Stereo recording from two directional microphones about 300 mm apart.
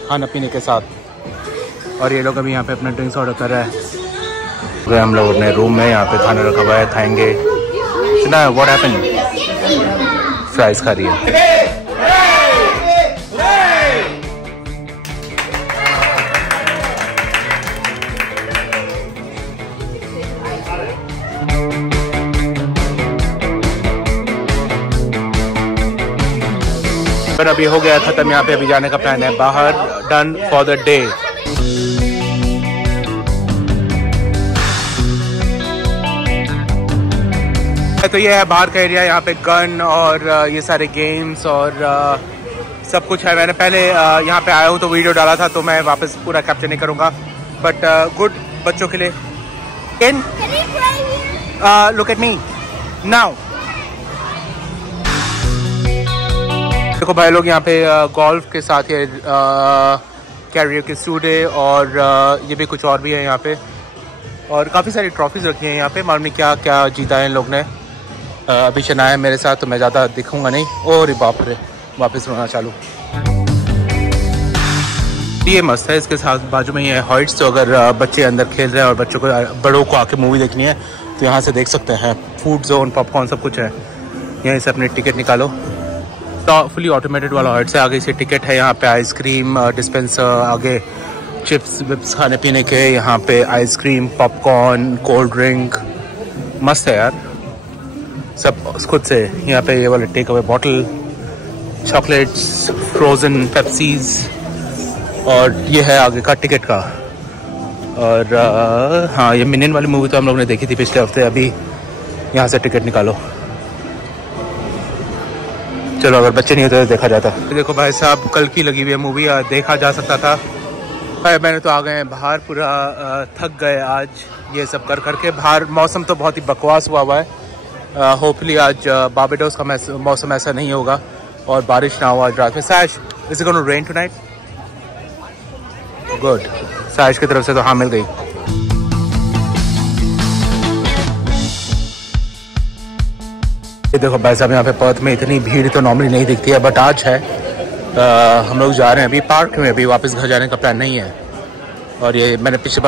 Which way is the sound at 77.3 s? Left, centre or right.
Centre.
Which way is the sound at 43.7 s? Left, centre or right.
Centre.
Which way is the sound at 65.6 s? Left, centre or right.
Centre.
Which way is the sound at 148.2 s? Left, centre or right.
Centre.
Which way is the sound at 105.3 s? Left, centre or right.
Centre.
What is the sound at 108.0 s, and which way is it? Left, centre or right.
Speech, centre.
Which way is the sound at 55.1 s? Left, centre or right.
Centre.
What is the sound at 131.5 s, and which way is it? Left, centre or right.
A man's voice, centre.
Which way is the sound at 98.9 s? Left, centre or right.
Centre.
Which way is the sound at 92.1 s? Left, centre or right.
Centre.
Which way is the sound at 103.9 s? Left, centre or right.
Right.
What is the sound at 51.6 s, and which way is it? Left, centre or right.
Speech, centre.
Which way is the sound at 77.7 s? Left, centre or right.
Centre.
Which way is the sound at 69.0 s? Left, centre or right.
Centre.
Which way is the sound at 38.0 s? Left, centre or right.
Centre.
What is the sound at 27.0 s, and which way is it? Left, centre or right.
Speech, centre.